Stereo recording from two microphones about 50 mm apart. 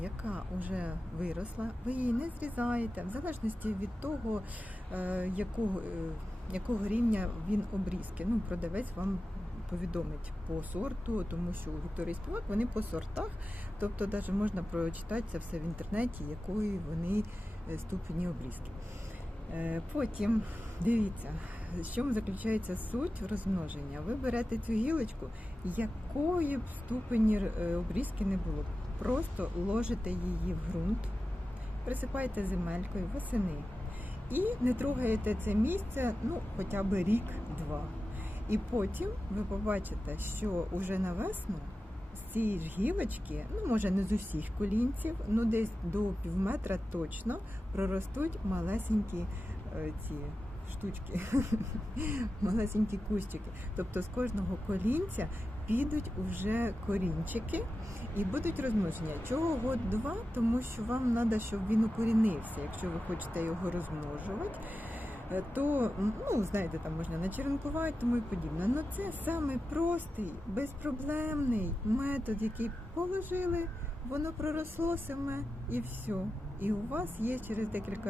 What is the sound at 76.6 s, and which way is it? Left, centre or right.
Speech, right.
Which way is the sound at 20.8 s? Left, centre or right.
Right.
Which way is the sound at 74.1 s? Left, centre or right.
Right.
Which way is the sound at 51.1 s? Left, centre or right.
Right.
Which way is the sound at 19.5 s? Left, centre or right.
Right.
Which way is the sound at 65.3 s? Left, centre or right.
Right.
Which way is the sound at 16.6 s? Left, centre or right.
Right.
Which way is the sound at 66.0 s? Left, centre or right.
Right.